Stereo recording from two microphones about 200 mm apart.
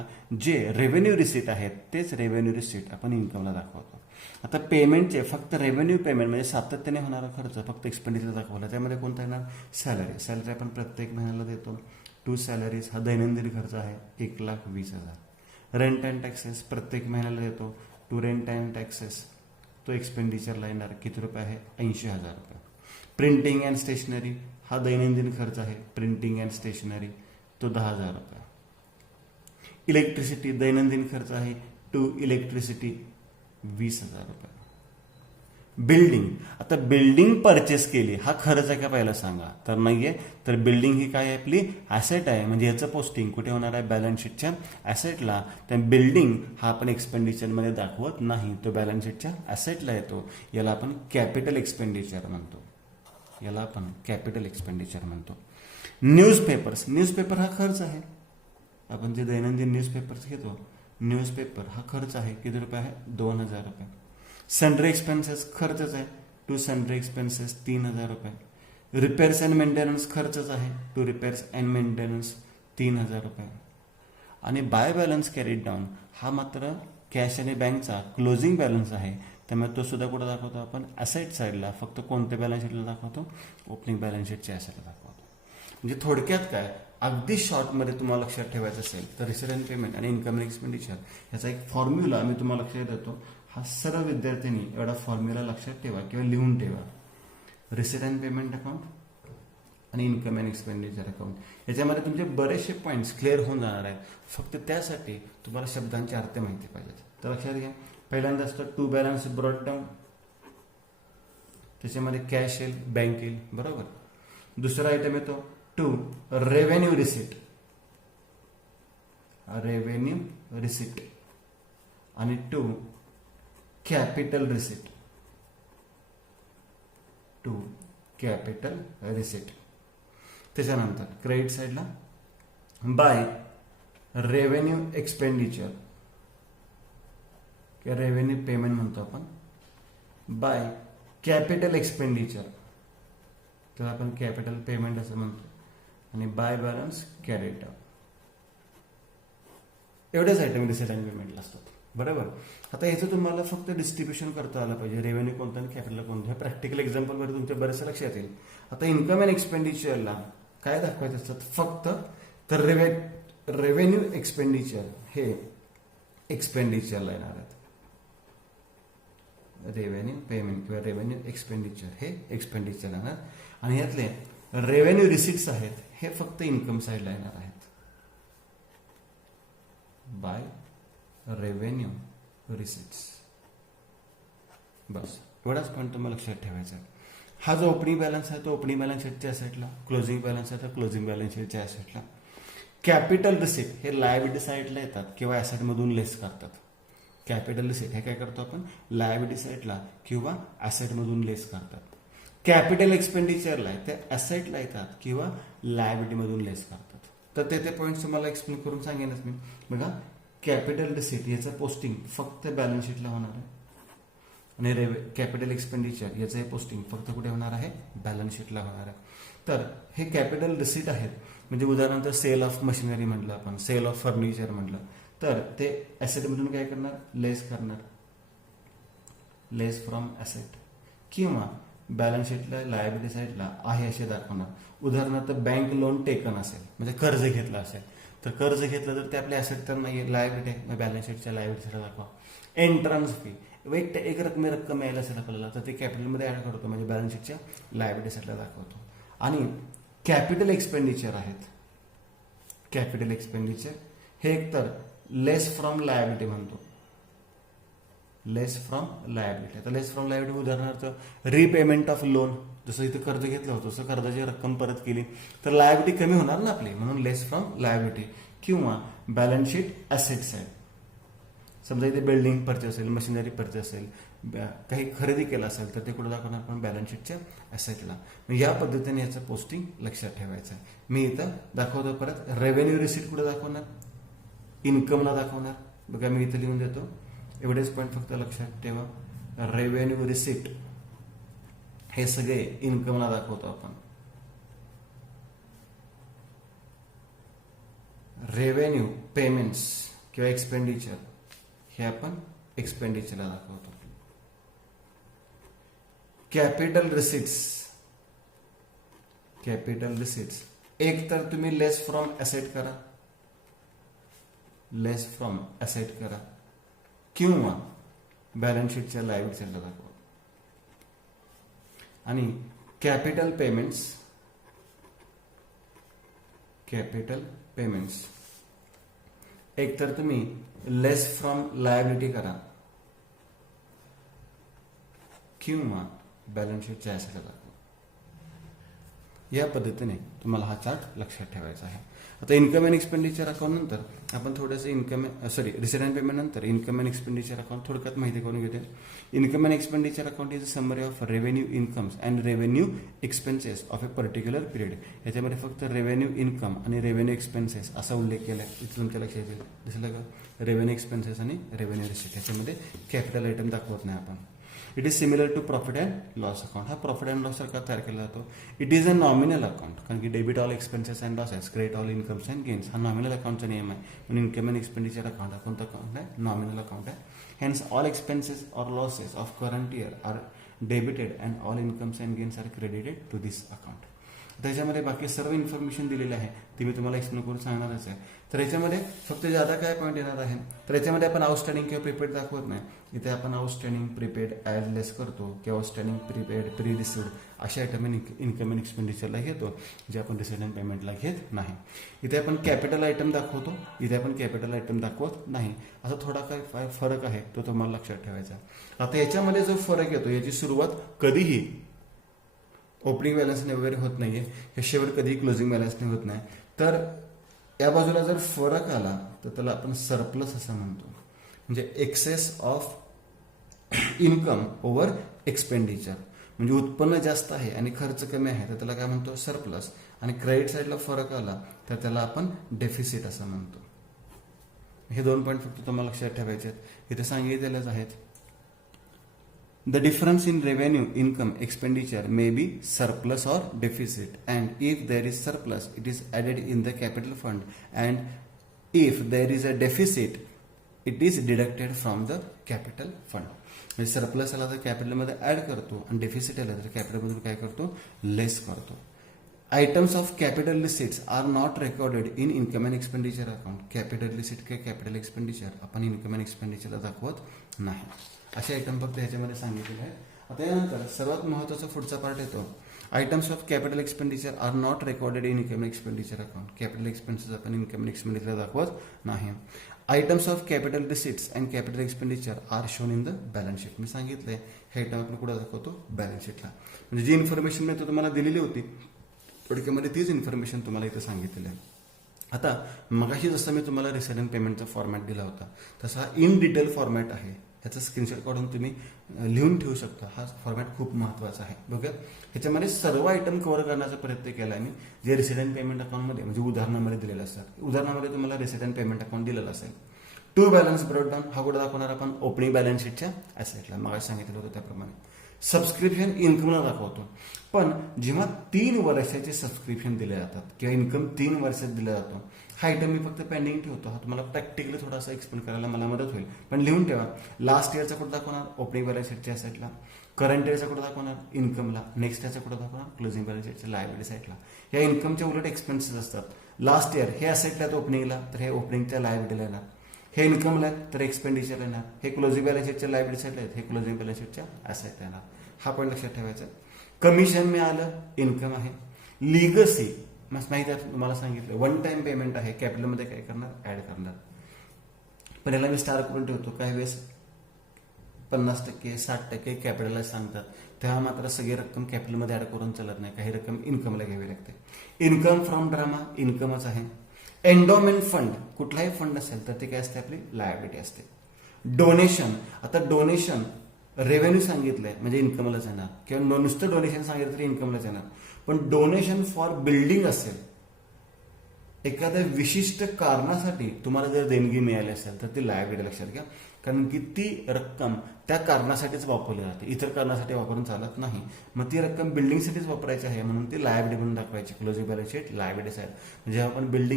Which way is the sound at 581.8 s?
45° right (ahead or behind).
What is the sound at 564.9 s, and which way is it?
Speech, 45° right (ahead or behind).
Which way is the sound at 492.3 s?
50° right (ahead or behind).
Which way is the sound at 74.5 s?
45° right (ahead or behind).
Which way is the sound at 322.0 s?
45° right (ahead or behind).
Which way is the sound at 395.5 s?
50° right (ahead or behind).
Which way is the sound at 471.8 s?
50° right (ahead or behind).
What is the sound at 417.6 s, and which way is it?
A man's voice, 45° right (ahead or behind).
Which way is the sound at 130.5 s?
50° right (ahead or behind).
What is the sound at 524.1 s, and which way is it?
A man's voice, 50° right (ahead or behind).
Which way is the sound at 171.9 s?
45° right (ahead or behind).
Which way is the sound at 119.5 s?
45° right (ahead or behind).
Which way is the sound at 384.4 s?
40° right (ahead or behind).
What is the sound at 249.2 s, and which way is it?
A man's voice, 45° right (ahead or behind).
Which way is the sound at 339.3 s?
50° right (ahead or behind).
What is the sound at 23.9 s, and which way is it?
A man's voice, 45° right (ahead or behind).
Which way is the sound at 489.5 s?
50° right (ahead or behind).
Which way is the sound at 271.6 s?
45° right (ahead or behind).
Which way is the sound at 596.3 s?
50° right (ahead or behind).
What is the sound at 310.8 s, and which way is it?
Speech, 45° right (ahead or behind).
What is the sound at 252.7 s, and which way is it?
A man's voice, 45° right (ahead or behind).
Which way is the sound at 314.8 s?
45° right (ahead or behind).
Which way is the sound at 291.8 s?
50° right (ahead or behind).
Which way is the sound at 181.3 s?
50° right (ahead or behind).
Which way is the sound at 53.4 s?
45° right (ahead or behind).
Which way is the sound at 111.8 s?
45° right (ahead or behind).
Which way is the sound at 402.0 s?
45° right (ahead or behind).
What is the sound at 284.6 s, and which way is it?
A man's voice, 45° right (ahead or behind).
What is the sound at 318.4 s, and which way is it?
Speech, 45° right (ahead or behind).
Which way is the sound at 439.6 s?
35° right (ahead or behind).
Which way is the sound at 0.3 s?
35° right (ahead or behind).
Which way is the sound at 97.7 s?
45° right (ahead or behind).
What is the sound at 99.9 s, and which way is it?
A man's voice, 45° right (ahead or behind).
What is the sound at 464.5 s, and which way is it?
Speech, 50° right (ahead or behind).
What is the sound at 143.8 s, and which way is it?
Speech, 50° right (ahead or behind).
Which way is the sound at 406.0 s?
45° right (ahead or behind).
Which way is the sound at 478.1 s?
45° right (ahead or behind).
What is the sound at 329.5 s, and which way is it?
Speech, 45° right (ahead or behind).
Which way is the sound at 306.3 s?
45° right (ahead or behind).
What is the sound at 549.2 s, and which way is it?
Speech, 45° right (ahead or behind).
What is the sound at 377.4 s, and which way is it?
Speech, 35° right (ahead or behind).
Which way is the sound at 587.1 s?
45° right (ahead or behind).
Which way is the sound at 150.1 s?
45° right (ahead or behind).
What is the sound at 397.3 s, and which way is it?
A man's voice, 50° right (ahead or behind).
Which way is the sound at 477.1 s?
50° right (ahead or behind).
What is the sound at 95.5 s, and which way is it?
A man's voice, 40° right (ahead or behind).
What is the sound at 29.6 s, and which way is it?
A man's voice, 45° right (ahead or behind).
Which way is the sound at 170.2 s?
50° right (ahead or behind).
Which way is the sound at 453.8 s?
45° right (ahead or behind).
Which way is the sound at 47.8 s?
40° right (ahead or behind).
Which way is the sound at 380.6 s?
45° right (ahead or behind).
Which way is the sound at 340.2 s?
35° right (ahead or behind).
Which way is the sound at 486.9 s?
50° right (ahead or behind).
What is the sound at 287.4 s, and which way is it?
Speech, 45° right (ahead or behind).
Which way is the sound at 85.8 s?
45° right (ahead or behind).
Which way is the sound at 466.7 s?
45° right (ahead or behind).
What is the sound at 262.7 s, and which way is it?
A man's voice, 40° right (ahead or behind).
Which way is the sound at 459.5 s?
45° right (ahead or behind).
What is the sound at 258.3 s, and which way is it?
A man's voice, 45° right (ahead or behind).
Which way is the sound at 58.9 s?
40° right (ahead or behind).